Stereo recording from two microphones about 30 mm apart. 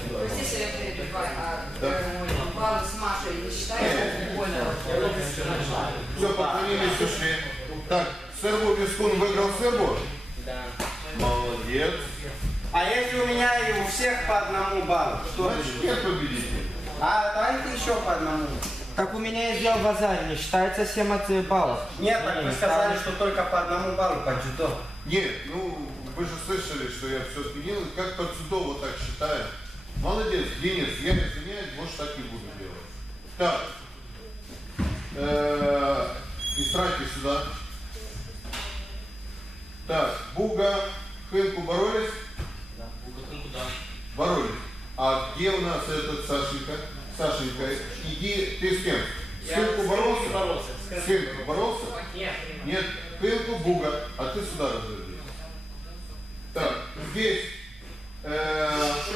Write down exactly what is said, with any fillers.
То есть если я перебиваю, а Павел с Машей не считаете? Все, поклонились, ушли. Так, Сербу Пескун выиграл Сербу? Да. Молодец. А если у меня и у всех по одному баллу? Значит, нет победителей. А давайте еще по одному. Так у меня есть дел в базаре, не считается семь баллов. Нет, так вы сказали, что только по одному баллу по дзюдо. Нет, ну вы же слышали, что я все сменил, как по дзюдо вот так считаю. Молодец, Денис, я извиняюсь, может так не буду делать. Так, Истрайте сюда. Так, Буга, Хынку боролись? Да, Буга, Хынку, да. Боролись. А где у нас этот Сашенька? Сашенька, иди, ты с кем? С Хынку боролся? боролся. С Хынку боролся? Нет. Нет, Хынку, Буга, а ты сюда разойди. Так, здесь... Э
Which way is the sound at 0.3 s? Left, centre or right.
Centre.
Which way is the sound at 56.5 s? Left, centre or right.
Centre.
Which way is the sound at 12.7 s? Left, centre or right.
Centre.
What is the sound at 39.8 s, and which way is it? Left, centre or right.
Speech, centre.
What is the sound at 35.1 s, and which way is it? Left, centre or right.
Speech, centre.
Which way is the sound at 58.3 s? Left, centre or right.
Centre.